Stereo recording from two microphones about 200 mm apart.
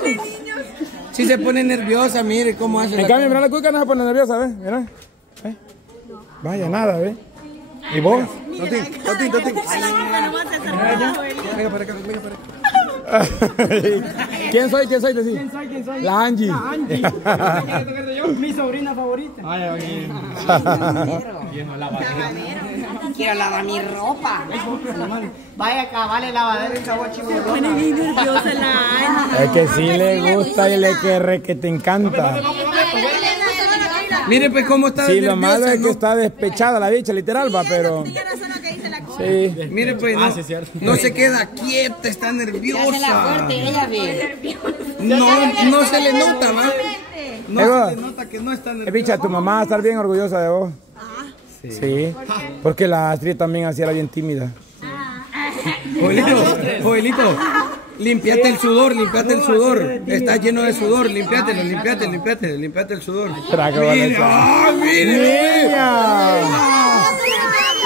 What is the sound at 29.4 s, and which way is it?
Speech, 20° right (ahead or behind).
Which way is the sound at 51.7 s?
15° right (ahead or behind).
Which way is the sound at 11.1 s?
60° right (ahead or behind).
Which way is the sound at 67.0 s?
40° right (ahead or behind).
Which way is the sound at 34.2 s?
55° left (ahead or behind).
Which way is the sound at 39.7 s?
55° left (ahead or behind).